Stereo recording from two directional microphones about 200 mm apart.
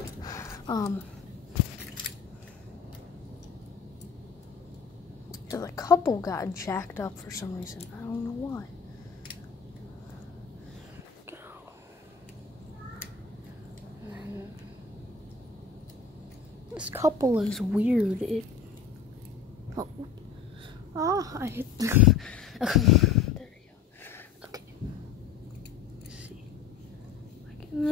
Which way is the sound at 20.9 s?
15° right (ahead or behind).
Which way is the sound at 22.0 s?
Centre (ahead or behind).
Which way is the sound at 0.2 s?
20° left (ahead or behind).